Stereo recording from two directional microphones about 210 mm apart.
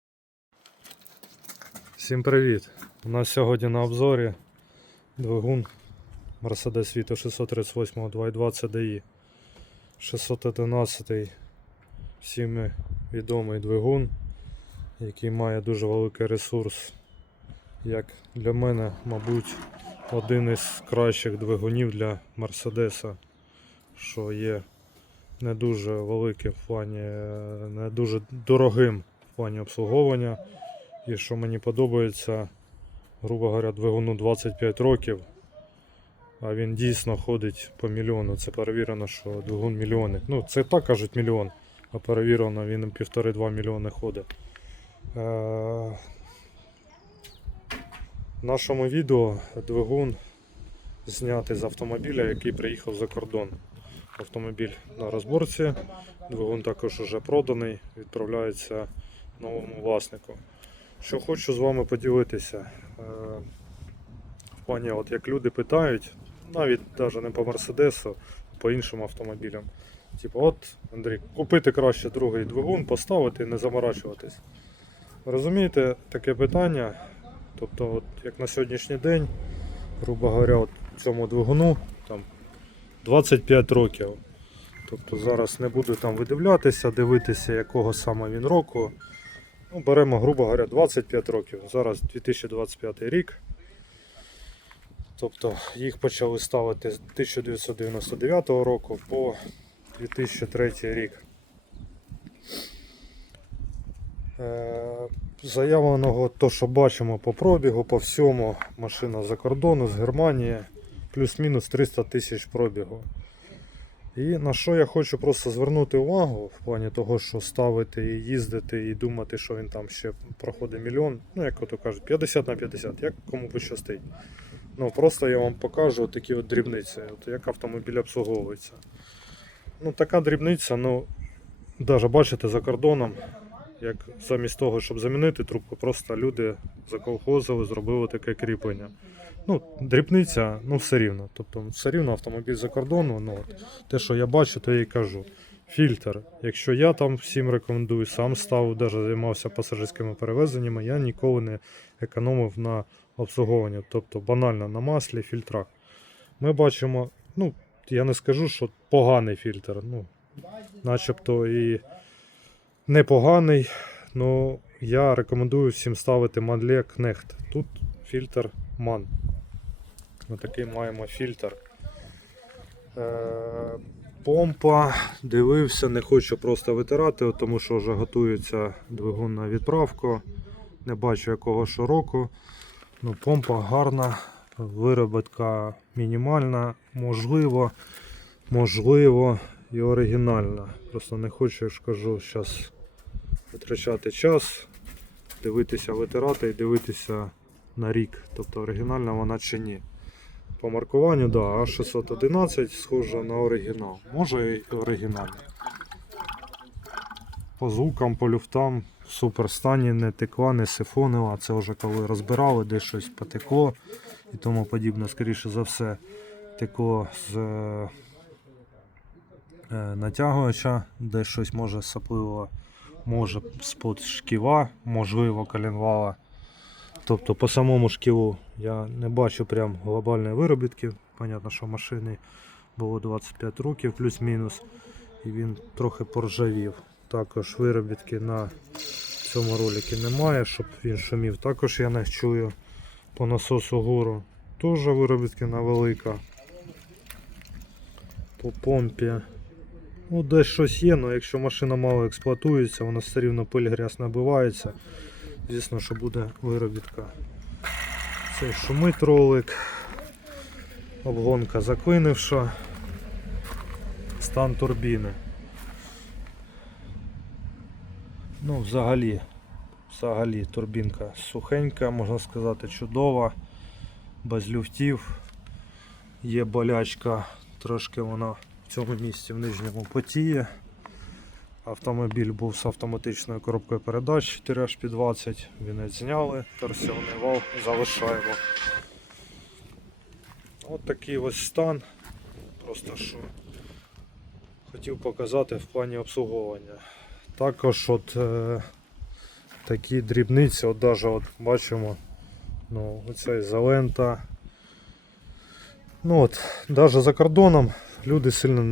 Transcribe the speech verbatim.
Всім привіт! У нас сьогодні на обзорі двигун Mercedes Vito шістсот тридцять вісім два і два Ці Ді І. шістсот одинадцять всім відомий двигун, який має дуже великий ресурс. Як для мене, мабуть, один із кращих двигунів для Мерседеса, що є не дуже великим в плані, не дуже дорогим в плані обслуговування. І що мені подобається, грубо говоря, двигуну двадцять п'ять років, а він дійсно ходить по мільйону. Це перевірено, що двигун мільйонник. Ну, це так кажуть мільйон, а перевірено, він півтори-два мільйони ходить. В нашому відео двигун знятий з автомобіля, який приїхав за кордон. Автомобіль на розборці, двигун також вже проданий, відправляється новому власнику. Що хочу з вами поділитися, в плані, от як люди питають, навіть навіть не по Мерседесу, а по іншим автомобілям. Типу, от, Андрій, купити краще другий двигун, поставити і не заморачуватись. Розумієте, таке питання, тобто, от, як на сьогоднішній день, грубо говоря, от цьому двигуну там двадцять п'ять років. Тобто зараз не буду там видивлятися, дивитися, якого саме він року. Ну, беремо, грубо говоря, двадцять п'ять років. Зараз дві тисячі двадцять п'ятий рік. Тобто їх почали ставити з тисяча дев'ятсот дев'яносто дев'ятого року по дві тисячі третій рік. Е, заявленого, то що бачимо по пробігу, по всьому, машина за кордону, з Германії, плюс-мінус триста тисяч пробігу. І на що я хочу просто звернути увагу, в плані того, що ставити і їздити і думати, що він там ще проходить мільйон, ну як ото кажуть, п'ятдесят на п'ятдесят, як кому пощастить. Ну просто я вам покажу такі от дрібниці, от як автомобіль обслуговується. Ну така дрібниця, ну навіть бачите за кордоном, як замість того, щоб замінити трубку, просто люди заколхозили, зробили таке кріплення. Ну, дрібниця, ну все рівно. Тобто все рівно автомобіль за кордону, ну, от, те, що я бачу, то я і кажу. Фільтр. Якщо я там всім рекомендую, сам став, навіть займався пасажирськими перевезеннями, я ніколи не економив на обслуговуванні. Тобто банально на маслі, фільтрах. Ми бачимо, ну, я не скажу, що поганий фільтр. Ну, начебто і непоганий. Ну, я рекомендую всім ставити Манле Кнехт. Тут фільтр Ман. Ось такий маємо фільтр. Е, помпа, дивився, не хочу просто витирати, тому що вже готується двигун на відправку. Не бачу якого що року. Ну, помпа гарна, виробітка мінімальна, можливо, можливо і оригінальна. Просто не хочу, як кажу, зараз витрачати час, дивитися, витирати і дивитися на рік, тобто оригінальна вона чи ні. По маркуванню, да, А шістсот одинадцять схожа на оригінал, може і оригінальна. По звукам, по люфтам в супер стані, не текла, не сифонила, це вже коли розбирали, десь щось потекло і тому подібне, скоріше за все текло з е, натягувача, десь щось може сапливо, може з-под шківа, можливо коленвала. Тобто по самому шківу я не бачу прям глобальної виробітки. Понятно, що машині було двадцять п'ять років плюс-мінус і він трохи поржавів. Також виробітки на цьому роликі немає, щоб він шумів. Також я не чую. По насосу гору теж виробітки невелика. По помпі ну, десь щось є, але якщо машина мало експлуатується, вона все рівно пиль, грязь набивається. Звісно, що буде виробітка. Цей шумить ролик. Обгонка заклинивша. Стан турбіни. Ну, взагалі, взагалі турбінка сухенька, можна сказати, чудова, без люфтів. Є болячка, трошки вона в цьому місці в нижньому потіє. Автомобіль був з автоматичною коробкою передач чотири аш пі двадцять, вінець зняли, торсіонний вал залишаємо. От такий ось стан, просто що хотів показати в плані обслуговування. Також от е, такі дрібниці, от даже от бачимо, ну, оця ізолента. Ну от, навіть за кордоном люди сильно не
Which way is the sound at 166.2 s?
15° left (ahead or behind).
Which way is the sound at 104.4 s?
15° left (ahead or behind).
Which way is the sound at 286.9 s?
25° right (ahead or behind).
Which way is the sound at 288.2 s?
25° right (ahead or behind).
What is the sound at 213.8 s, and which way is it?
Speech, 20° left (ahead or behind).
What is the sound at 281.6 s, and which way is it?
Speech, 10° left (ahead or behind).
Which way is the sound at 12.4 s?
10° left (ahead or behind).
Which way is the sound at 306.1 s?
15° left (ahead or behind).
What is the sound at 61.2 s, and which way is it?
Speech, 15° left (ahead or behind).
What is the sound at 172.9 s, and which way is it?
Speech, 15° left (ahead or behind).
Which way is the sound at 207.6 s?
15° left (ahead or behind).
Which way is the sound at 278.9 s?
20° left (ahead or behind).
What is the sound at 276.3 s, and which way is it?
Speech, 5° left (ahead or behind).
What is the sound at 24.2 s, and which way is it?
Speech, 10° left (ahead or behind).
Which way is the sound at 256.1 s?
15° left (ahead or behind).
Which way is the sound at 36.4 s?
10° left (ahead or behind).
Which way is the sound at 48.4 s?
15° left (ahead or behind).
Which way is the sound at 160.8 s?
10° left (ahead or behind).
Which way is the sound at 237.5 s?
15° left (ahead or behind).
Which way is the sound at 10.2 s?
15° left (ahead or behind).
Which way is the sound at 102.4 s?
20° left (ahead or behind).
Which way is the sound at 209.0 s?
30° left (ahead or behind).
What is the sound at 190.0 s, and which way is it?
Speech, 10° left (ahead or behind).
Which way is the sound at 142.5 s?
20° left (ahead or behind).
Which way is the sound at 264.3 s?
5° left (ahead or behind).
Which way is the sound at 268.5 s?
5° left (ahead or behind).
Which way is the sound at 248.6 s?
5° left (ahead or behind).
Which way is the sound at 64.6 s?
10° left (ahead or behind).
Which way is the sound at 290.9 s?
5° left (ahead or behind).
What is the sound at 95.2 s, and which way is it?
Speech, 20° left (ahead or behind).